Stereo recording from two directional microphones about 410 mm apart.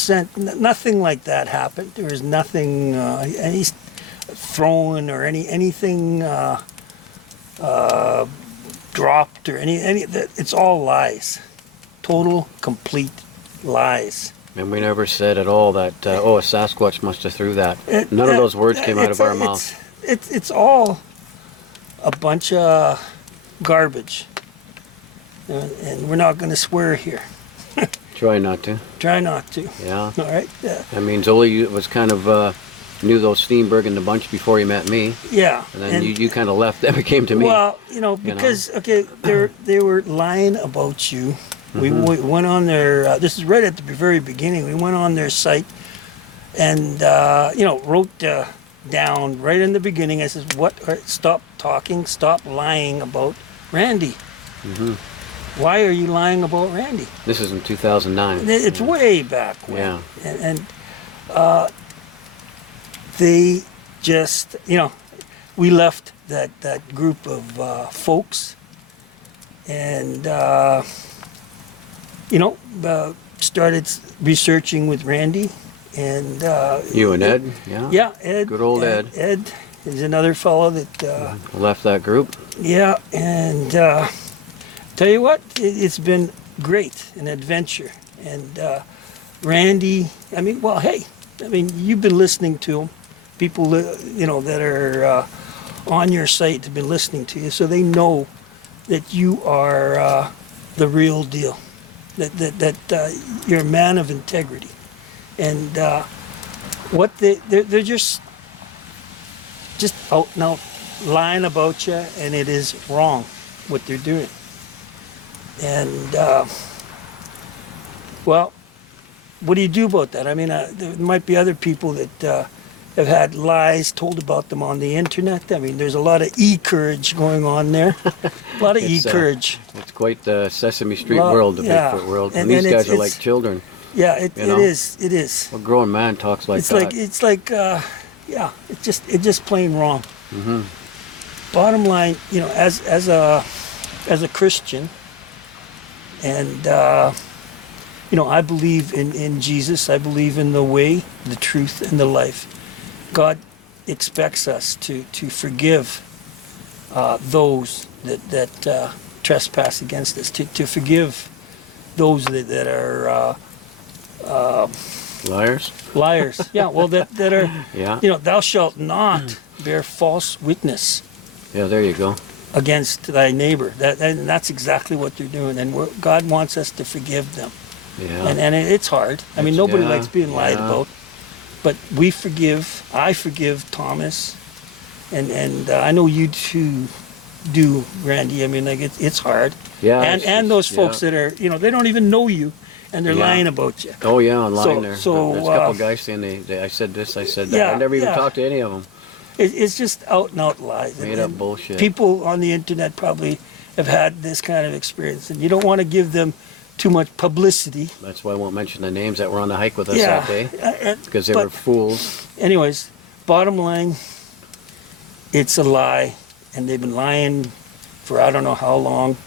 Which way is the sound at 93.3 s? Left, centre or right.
Centre.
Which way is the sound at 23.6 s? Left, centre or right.
Centre.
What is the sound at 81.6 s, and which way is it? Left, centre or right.
Speech, centre.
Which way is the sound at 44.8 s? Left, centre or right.
Centre.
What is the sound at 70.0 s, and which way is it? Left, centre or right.
Mantra, centre.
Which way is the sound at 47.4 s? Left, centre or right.
Centre.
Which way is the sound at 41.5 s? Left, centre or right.
Centre.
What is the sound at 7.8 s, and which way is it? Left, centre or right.
Speech, centre.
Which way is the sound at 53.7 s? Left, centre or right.
Centre.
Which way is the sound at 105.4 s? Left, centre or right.
Centre.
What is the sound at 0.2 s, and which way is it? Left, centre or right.
Speech, centre.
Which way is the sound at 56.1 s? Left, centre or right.
Centre.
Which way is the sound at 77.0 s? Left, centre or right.
Centre.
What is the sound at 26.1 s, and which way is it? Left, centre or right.
Speech, centre.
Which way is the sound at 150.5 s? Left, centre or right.
Centre.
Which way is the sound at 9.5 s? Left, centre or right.
Centre.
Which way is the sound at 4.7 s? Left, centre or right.
Centre.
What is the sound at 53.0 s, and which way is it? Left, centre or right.
Speech, centre.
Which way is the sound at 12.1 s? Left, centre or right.
Centre.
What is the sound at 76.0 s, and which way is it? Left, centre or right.
Mantra, centre.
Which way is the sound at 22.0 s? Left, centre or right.
Centre.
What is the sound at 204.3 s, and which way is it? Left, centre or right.
Speech, centre.